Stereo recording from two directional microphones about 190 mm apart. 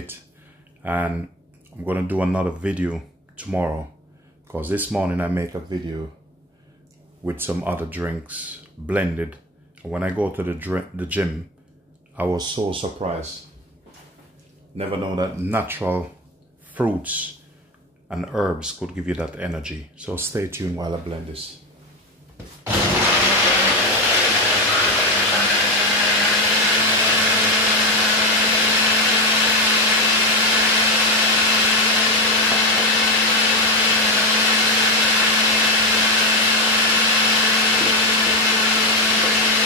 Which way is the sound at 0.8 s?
10° right (ahead or behind).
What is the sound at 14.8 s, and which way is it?
Speech, 30° right (ahead or behind).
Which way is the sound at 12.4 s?
20° right (ahead or behind).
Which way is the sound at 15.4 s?
10° right (ahead or behind).